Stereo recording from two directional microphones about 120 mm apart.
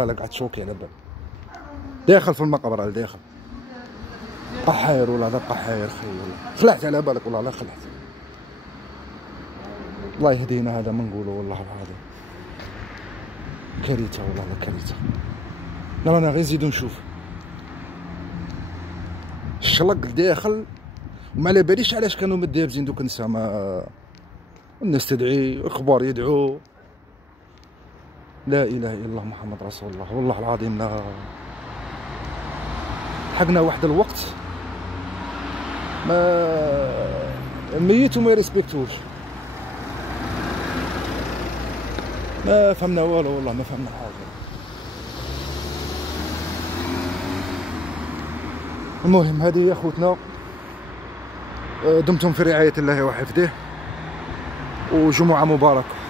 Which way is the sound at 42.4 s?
70° right (ahead or behind).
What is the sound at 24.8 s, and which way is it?
Speech, 50° right (ahead or behind).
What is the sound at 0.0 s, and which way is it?
A man's voice, 60° right (ahead or behind).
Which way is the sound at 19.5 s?
50° right (ahead or behind).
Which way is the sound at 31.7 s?
5° right (ahead or behind).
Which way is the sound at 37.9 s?
55° right (ahead or behind).